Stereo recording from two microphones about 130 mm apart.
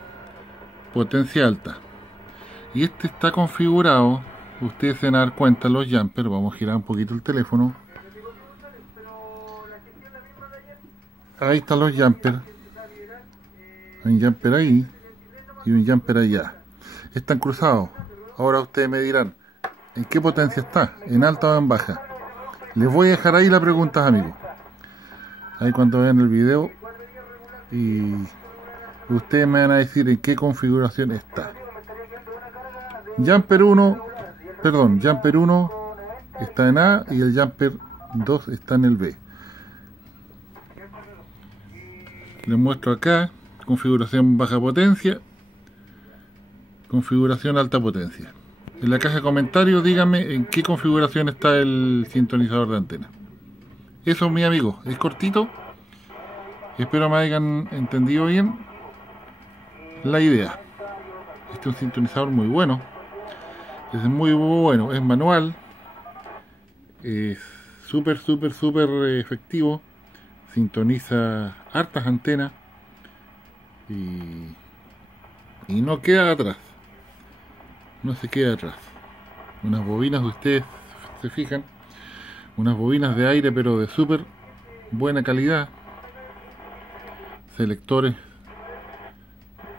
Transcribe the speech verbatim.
potencia alta. Y este está configurado, ustedes se van a dar cuenta, los jumpers. Vamos a girar un poquito el teléfono. Ahí están los jumpers. Hay un jumper ahí y un jumper allá. Están cruzados. Ahora ustedes me dirán, ¿en qué potencia está? ¿En alta o en baja? Les voy a dejar ahí las preguntas, amigos. Ahí cuando vean el video, y ustedes me van a decir en qué configuración está. Jumper uno, perdón, Jumper uno está en A y el Jumper dos está en el B. Les muestro acá, configuración baja potencia, configuración alta potencia. En la caja de comentarios díganme en qué configuración está el sintonizador de antena. Eso, mi amigo, es cortito. Espero me hayan entendido bien la idea. Este es un sintonizador muy bueno. Es muy, muy bueno. Es manual. Es súper, súper, súper efectivo. Sintoniza hartas antenas. Y, y no queda atrás. No se queda atrás. Unas bobinas, ustedes se fijan. Unas bobinas de aire, pero de súper buena calidad. Selectores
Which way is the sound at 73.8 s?
10° left (ahead or behind).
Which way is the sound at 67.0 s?
15° left (ahead or behind).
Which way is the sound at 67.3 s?
10° left (ahead or behind).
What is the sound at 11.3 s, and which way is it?
Speech, 30° right (ahead or behind).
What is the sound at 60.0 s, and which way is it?
Speech, 5° left (ahead or behind).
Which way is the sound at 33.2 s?
30° right (ahead or behind).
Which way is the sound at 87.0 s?
10° right (ahead or behind).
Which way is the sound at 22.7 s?
25° right (ahead or behind).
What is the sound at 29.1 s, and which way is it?
Speech, 30° right (ahead or behind).